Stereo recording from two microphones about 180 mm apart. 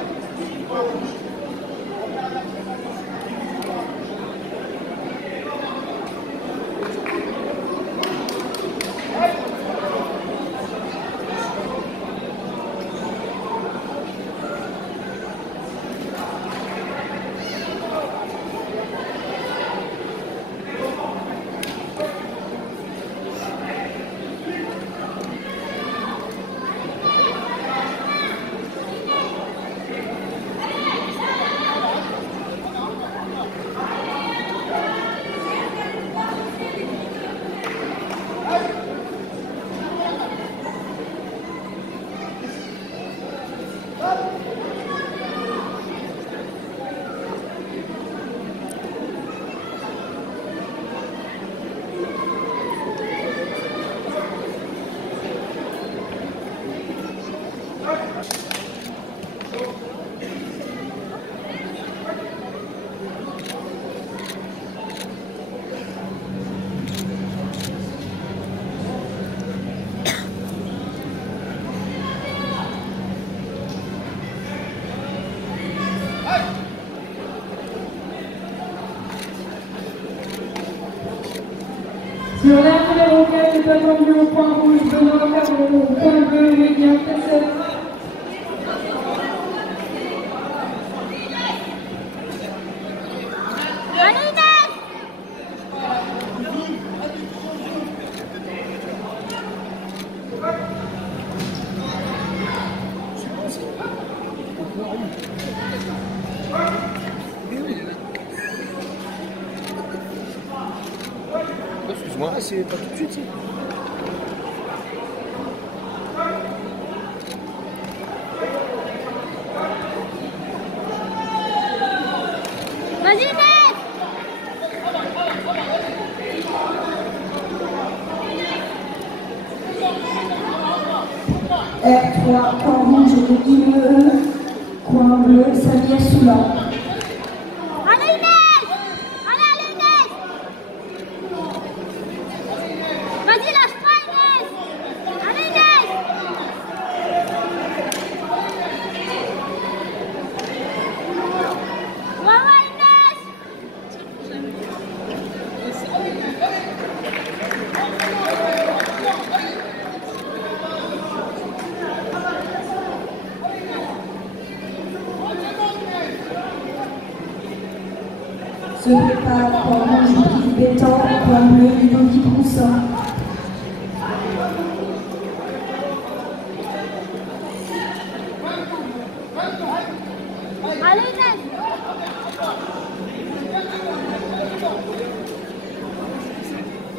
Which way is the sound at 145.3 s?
70° left (ahead or behind).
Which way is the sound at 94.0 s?
70° left (ahead or behind).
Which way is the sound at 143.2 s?
70° left (ahead or behind).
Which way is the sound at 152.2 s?
70° left (ahead or behind).